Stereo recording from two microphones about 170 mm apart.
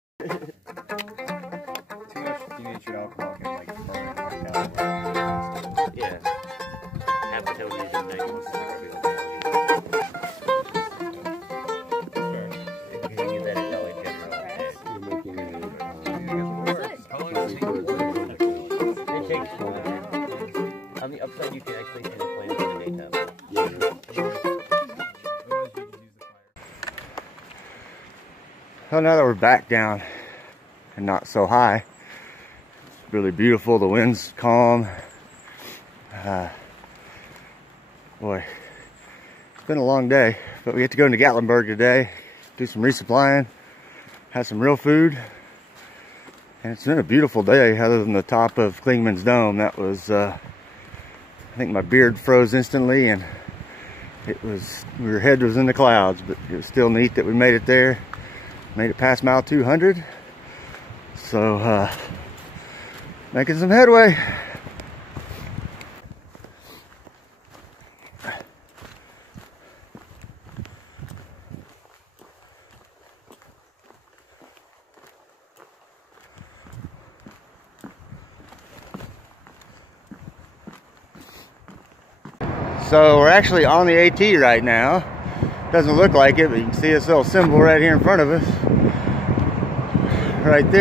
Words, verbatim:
Too much denatured alcohol can like burn like that. Yeah. Half the television night wants to reveal the You can get that at Dollar General. You're making it. How long does it take? It takes time. On the upside, you can actually see the flames in the daytime. Yeah. So now that we're back down and not so high, it's really beautiful. The wind's calm. Uh, boy, it's been a long day, but we get to go into Gatlinburg today, do some resupplying, have some real food, and it's been a beautiful day other than the top of Clingman's Dome. That was, uh, I think my beard froze instantly, and it was, your head was in the clouds, but it was still neat that we made it there. Made it past mile two hundred. So, uh, making some headway. So we're actually on the AT right now. Doesn't look like it, but you can see this little symbol right here in front of us. Right there.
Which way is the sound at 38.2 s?
15° left (ahead or behind).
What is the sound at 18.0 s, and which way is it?
Music, 15° left (ahead or behind).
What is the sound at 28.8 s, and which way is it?
Speech, 10° left (ahead or behind).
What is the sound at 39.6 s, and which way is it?
Speech, 15° left (ahead or behind).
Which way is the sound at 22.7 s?
15° left (ahead or behind).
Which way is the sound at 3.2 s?
Centre (ahead or behind).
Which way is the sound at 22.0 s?
10° left (ahead or behind).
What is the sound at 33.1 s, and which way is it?
Speech, 10° left (ahead or behind).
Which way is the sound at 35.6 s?
15° left (ahead or behind).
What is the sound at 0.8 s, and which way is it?
Music, centre (ahead or behind).